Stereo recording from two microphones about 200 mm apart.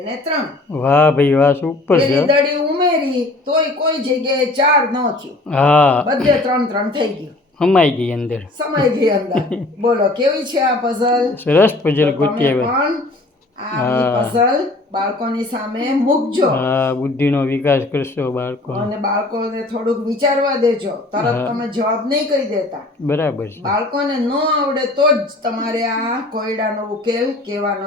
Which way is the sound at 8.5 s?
25° right (ahead or behind).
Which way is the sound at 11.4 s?
10° left (ahead or behind).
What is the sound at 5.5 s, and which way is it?
Speech, 10° left (ahead or behind).